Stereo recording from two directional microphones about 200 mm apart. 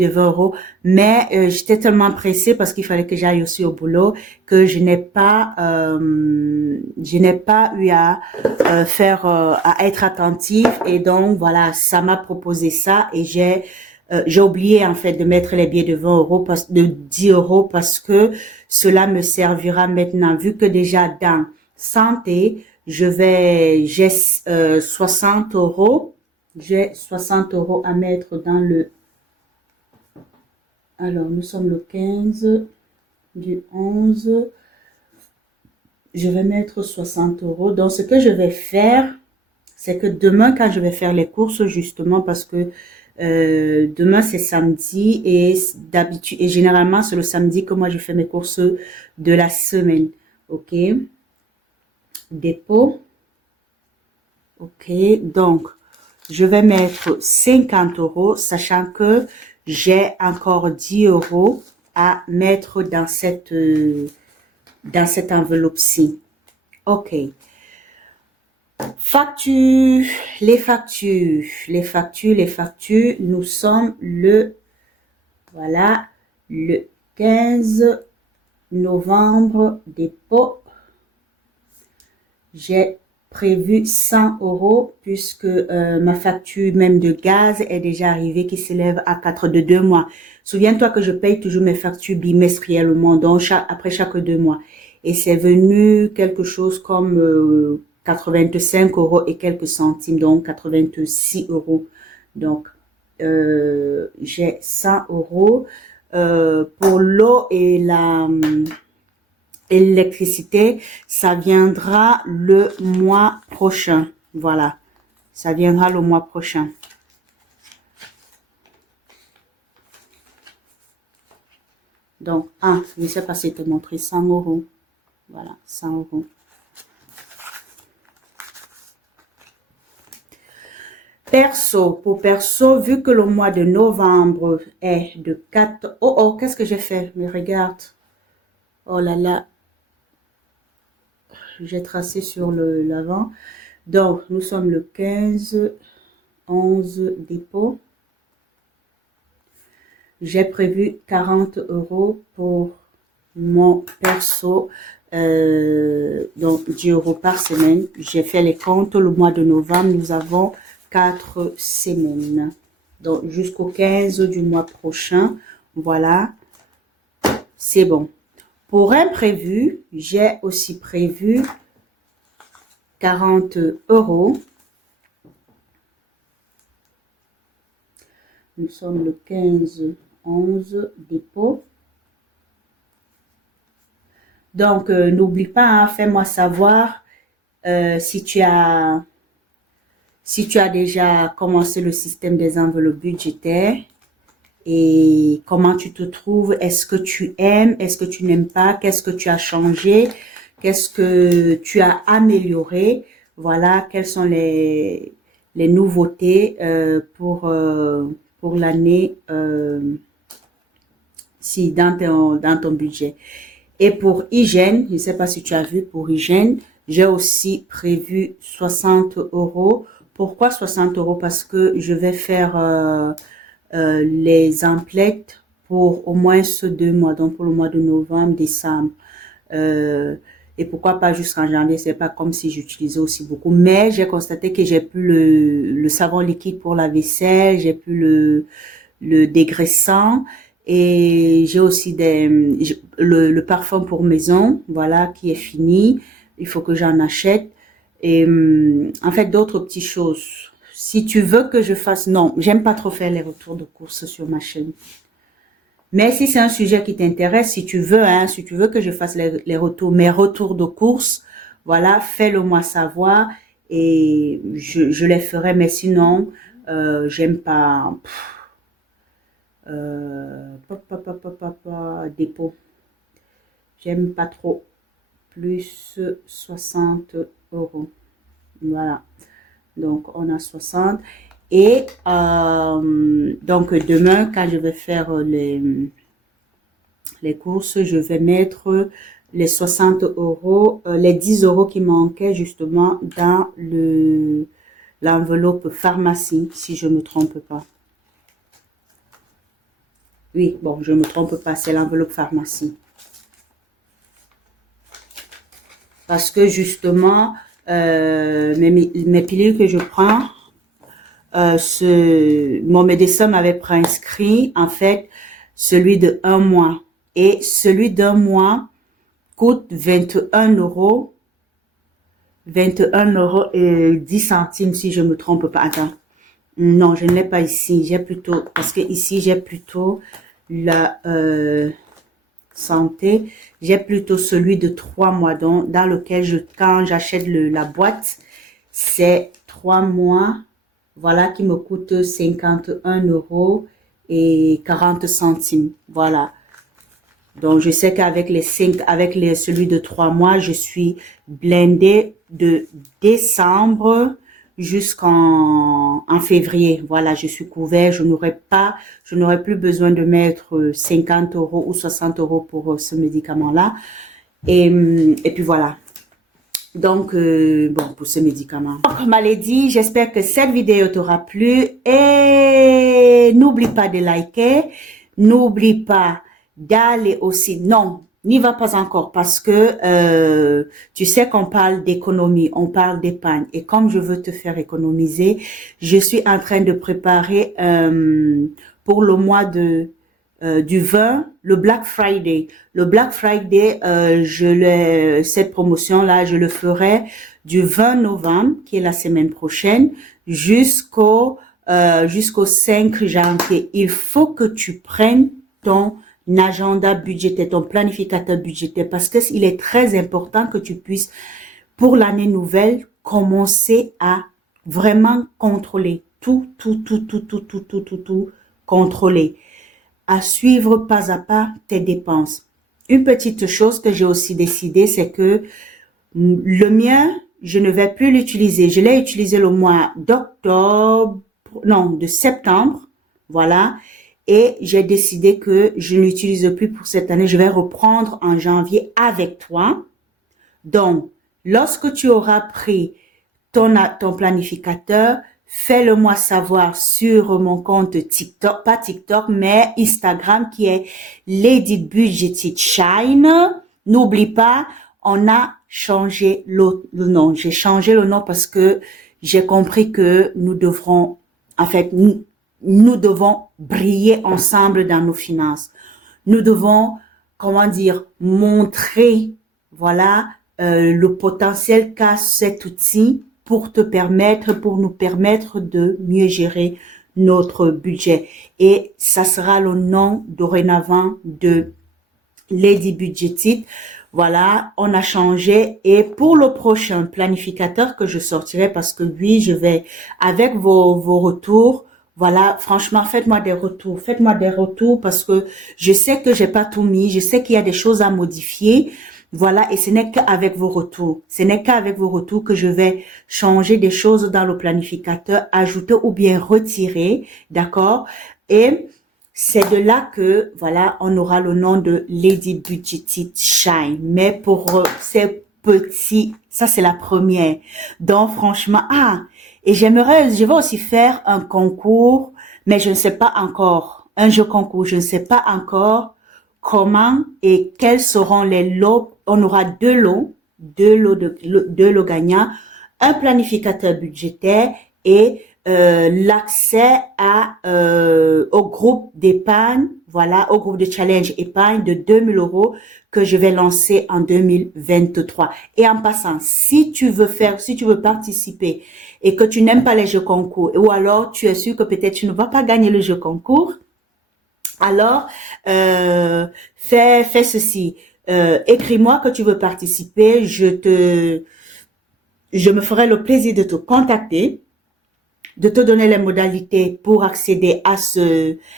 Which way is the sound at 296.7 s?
35° right (ahead or behind).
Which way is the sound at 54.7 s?
40° right (ahead or behind).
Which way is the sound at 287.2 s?
40° right (ahead or behind).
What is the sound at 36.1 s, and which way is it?
Speech, 50° right (ahead or behind).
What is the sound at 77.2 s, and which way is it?
Speech, 50° right (ahead or behind).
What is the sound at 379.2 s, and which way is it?
Speech, 40° right (ahead or behind).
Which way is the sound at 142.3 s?
45° right (ahead or behind).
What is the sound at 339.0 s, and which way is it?
Speech, 45° right (ahead or behind).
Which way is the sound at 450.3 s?
40° right (ahead or behind).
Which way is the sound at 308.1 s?
50° right (ahead or behind).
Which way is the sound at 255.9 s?
45° right (ahead or behind).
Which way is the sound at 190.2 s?
45° right (ahead or behind).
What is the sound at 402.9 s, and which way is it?
Speech, 40° right (ahead or behind).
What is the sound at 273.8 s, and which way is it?
Speech, 45° right (ahead or behind).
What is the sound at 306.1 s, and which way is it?
Speech, 50° right (ahead or behind).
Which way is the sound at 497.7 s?
40° right (ahead or behind).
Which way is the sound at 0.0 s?
45° right (ahead or behind).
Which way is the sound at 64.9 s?
45° right (ahead or behind).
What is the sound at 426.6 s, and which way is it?
Speech, 40° right (ahead or behind).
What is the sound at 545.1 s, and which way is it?
Speech, 40° right (ahead or behind).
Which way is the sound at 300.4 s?
45° right (ahead or behind).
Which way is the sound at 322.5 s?
40° right (ahead or behind).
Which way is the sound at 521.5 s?
40° right (ahead or behind).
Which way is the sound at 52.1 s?
45° right (ahead or behind).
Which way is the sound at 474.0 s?
40° right (ahead or behind).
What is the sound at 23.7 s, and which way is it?
Speech, 40° right (ahead or behind).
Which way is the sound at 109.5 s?
40° right (ahead or behind).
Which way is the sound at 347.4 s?
40° right (ahead or behind).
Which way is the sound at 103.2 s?
45° right (ahead or behind).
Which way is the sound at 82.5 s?
50° right (ahead or behind).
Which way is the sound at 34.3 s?
50° right (ahead or behind).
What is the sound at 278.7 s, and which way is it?
Speech, 45° right (ahead or behind).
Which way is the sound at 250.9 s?
50° right (ahead or behind).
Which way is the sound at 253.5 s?
50° right (ahead or behind).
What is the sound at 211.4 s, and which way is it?
Speech, 45° right (ahead or behind).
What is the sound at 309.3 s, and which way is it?
Speech, 40° right (ahead or behind).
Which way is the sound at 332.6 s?
40° right (ahead or behind).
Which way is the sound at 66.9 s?
40° right (ahead or behind).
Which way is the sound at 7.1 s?
45° right (ahead or behind).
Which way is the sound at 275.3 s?
45° right (ahead or behind).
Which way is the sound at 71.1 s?
45° right (ahead or behind).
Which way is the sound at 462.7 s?
40° right (ahead or behind).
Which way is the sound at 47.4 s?
40° right (ahead or behind).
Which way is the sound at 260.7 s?
40° right (ahead or behind).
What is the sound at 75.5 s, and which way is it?
Speech, 45° right (ahead or behind).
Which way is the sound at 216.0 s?
30° right (ahead or behind).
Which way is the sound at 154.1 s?
45° right (ahead or behind).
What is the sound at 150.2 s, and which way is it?
Speech, 45° right (ahead or behind).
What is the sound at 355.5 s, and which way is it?
Speech, 45° right (ahead or behind).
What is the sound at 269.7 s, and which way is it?
Speech, 45° right (ahead or behind).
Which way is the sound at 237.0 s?
40° right (ahead or behind).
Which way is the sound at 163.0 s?
55° right (ahead or behind).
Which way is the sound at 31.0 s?
50° right (ahead or behind).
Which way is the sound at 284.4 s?
40° right (ahead or behind).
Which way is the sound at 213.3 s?
45° right (ahead or behind).